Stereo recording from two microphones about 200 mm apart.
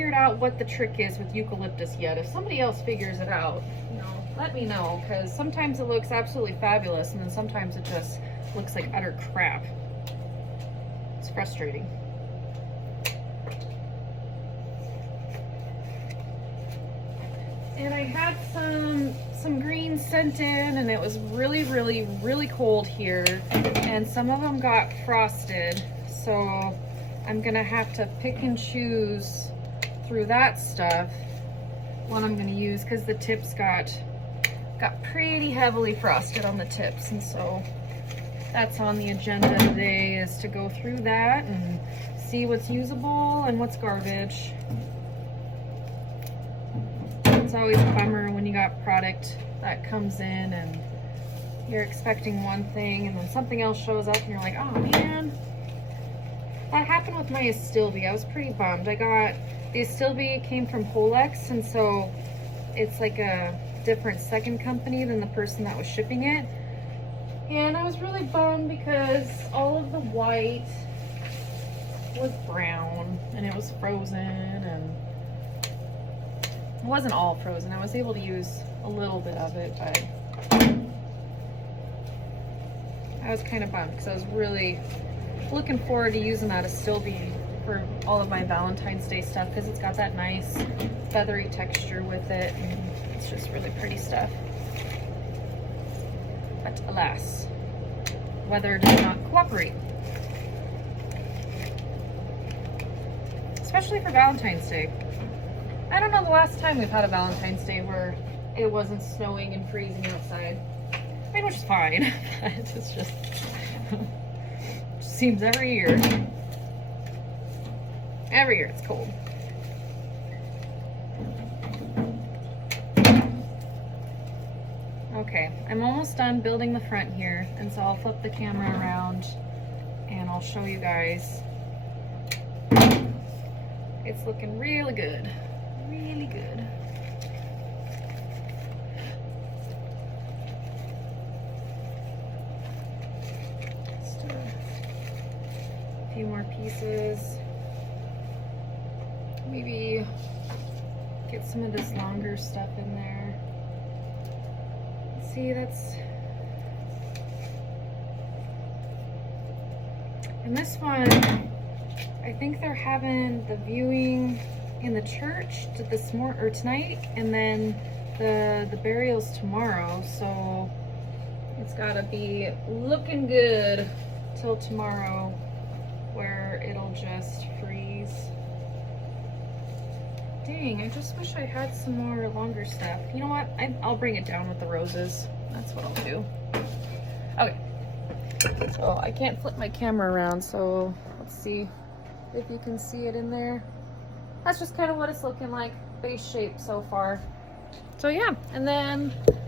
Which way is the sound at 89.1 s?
15° left (ahead or behind).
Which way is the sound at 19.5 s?
35° right (ahead or behind).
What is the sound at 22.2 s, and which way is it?
Speech, 15° left (ahead or behind).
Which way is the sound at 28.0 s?
15° left (ahead or behind).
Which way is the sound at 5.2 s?
15° left (ahead or behind).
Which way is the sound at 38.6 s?
40° right (ahead or behind).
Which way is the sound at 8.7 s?
40° right (ahead or behind).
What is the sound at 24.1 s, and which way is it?
A woman's voice, 35° right (ahead or behind).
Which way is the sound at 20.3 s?
15° left (ahead or behind).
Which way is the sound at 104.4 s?
10° left (ahead or behind).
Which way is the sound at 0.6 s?
10° left (ahead or behind).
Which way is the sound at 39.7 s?
75° left (ahead or behind).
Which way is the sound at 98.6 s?
40° right (ahead or behind).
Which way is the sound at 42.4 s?
10° left (ahead or behind).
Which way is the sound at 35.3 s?
15° left (ahead or behind).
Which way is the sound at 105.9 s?
15° left (ahead or behind).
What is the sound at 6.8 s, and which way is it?
Speech, 15° left (ahead or behind).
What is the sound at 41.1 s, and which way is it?
A woman's voice, 40° right (ahead or behind).